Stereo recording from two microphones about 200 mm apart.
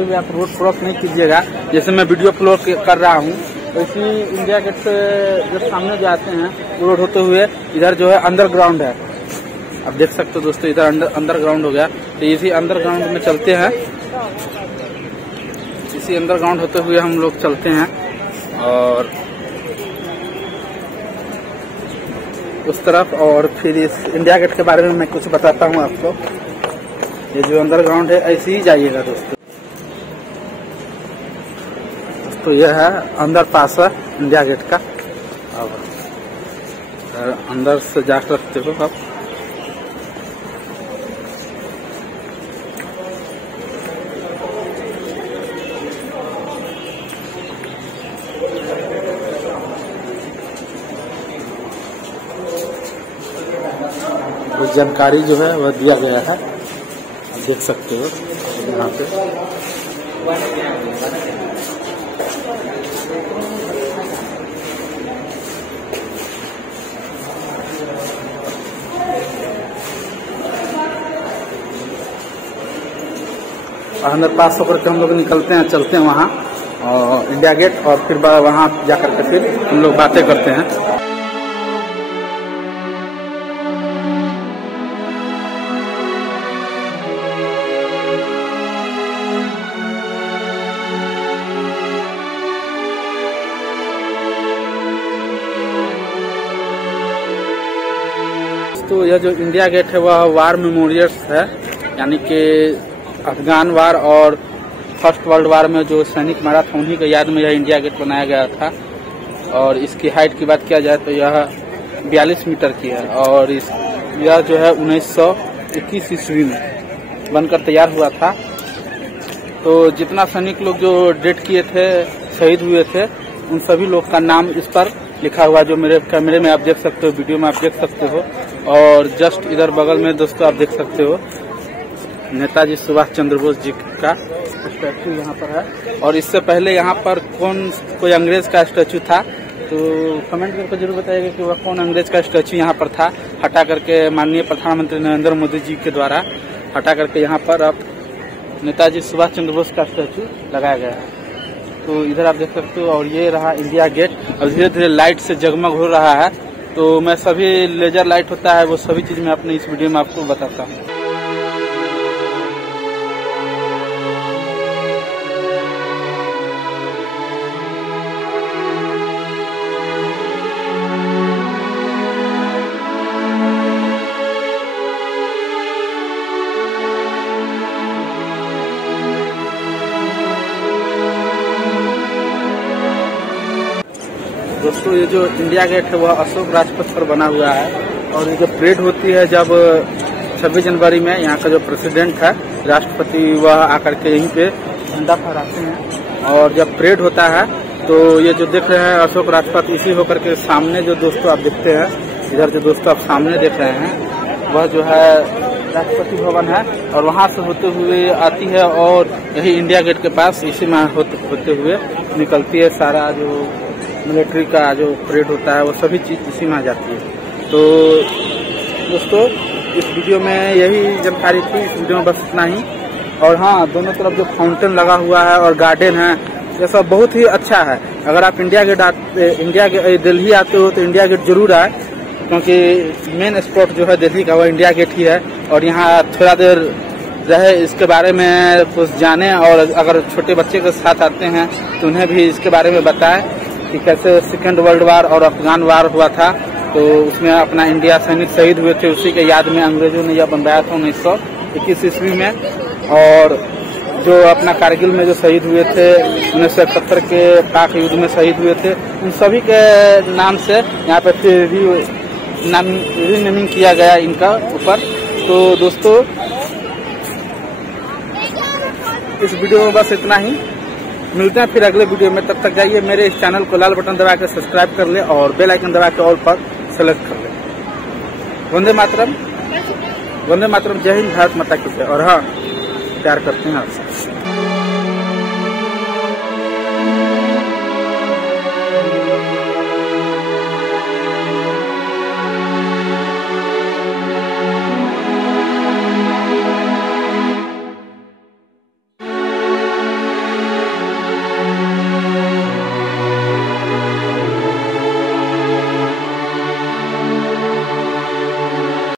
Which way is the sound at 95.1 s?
Centre (ahead or behind).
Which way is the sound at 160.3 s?
5° right (ahead or behind).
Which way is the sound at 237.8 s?
Centre (ahead or behind).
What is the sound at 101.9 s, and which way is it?
A man's voice, centre (ahead or behind).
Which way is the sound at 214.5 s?
5° left (ahead or behind).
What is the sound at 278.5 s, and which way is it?
A man's voice, 10° left (ahead or behind).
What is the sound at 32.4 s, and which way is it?
A man's voice, 15° left (ahead or behind).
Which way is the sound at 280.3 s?
10° left (ahead or behind).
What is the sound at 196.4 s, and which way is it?
Speech, 5° left (ahead or behind).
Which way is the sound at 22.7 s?
5° left (ahead or behind).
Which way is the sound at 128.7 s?
Centre (ahead or behind).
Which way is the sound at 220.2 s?
5° left (ahead or behind).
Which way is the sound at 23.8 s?
10° left (ahead or behind).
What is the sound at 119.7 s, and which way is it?
Speech, 5° right (ahead or behind).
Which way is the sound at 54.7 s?
20° left (ahead or behind).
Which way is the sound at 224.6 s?
10° left (ahead or behind).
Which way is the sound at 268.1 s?
20° right (ahead or behind).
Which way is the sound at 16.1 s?
Centre (ahead or behind).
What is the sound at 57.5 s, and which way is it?
A man's voice, 30° left (ahead or behind).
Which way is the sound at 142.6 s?
Centre (ahead or behind).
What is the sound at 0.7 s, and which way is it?
Speech, 15° left (ahead or behind).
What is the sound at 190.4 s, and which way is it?
Speech, 5° left (ahead or behind).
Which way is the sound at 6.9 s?
10° left (ahead or behind).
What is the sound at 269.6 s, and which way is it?
A man's voice, 10° left (ahead or behind).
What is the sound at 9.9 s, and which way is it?
A man's voice, 10° left (ahead or behind).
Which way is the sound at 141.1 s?
Centre (ahead or behind).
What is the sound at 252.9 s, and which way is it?
Speech, 5° right (ahead or behind).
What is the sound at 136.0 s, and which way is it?
Speech, centre (ahead or behind).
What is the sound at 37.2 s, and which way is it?
A man's voice, 5° left (ahead or behind).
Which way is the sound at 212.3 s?
5° left (ahead or behind).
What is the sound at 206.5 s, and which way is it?
A man's voice, 10° left (ahead or behind).